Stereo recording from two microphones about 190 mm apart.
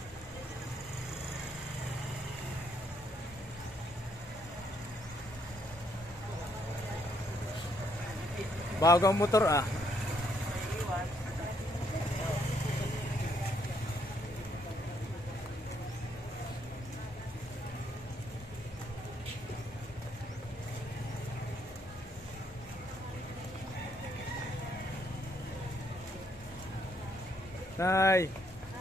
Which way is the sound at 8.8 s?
20° left (ahead or behind).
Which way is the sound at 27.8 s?
15° left (ahead or behind).